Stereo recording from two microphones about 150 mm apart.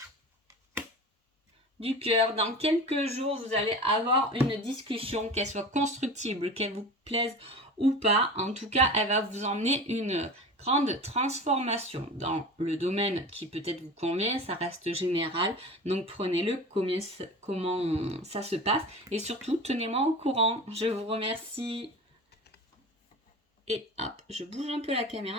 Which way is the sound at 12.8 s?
45° right (ahead or behind).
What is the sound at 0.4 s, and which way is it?
Finger snapping, 15° right (ahead or behind).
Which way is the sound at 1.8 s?
40° right (ahead or behind).